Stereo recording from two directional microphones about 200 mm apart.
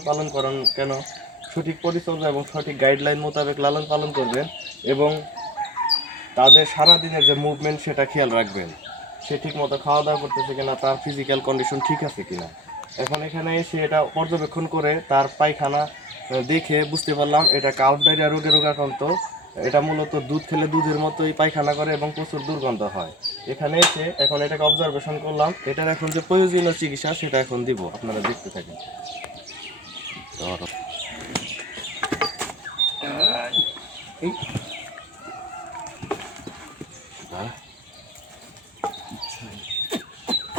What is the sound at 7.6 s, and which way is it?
Speech, 30° right (ahead or behind).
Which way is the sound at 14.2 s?
25° right (ahead or behind).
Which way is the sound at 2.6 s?
25° right (ahead or behind).